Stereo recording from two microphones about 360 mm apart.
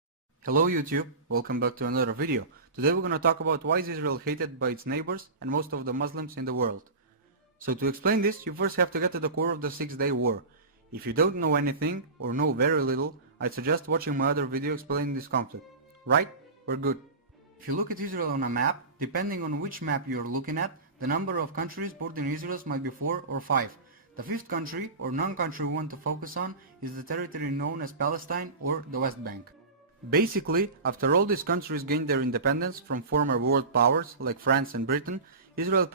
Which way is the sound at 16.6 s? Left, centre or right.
Right.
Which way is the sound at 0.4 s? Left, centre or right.
Right.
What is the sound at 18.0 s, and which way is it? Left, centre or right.
Speech, right.